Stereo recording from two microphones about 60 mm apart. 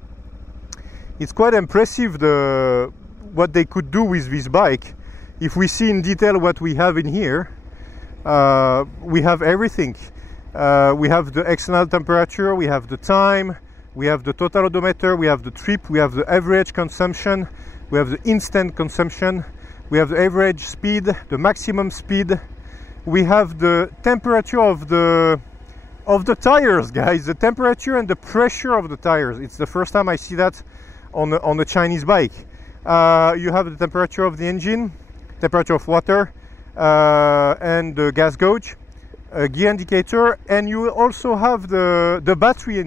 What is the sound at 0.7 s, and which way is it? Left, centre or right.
Speech, left.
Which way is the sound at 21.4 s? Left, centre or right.
Left.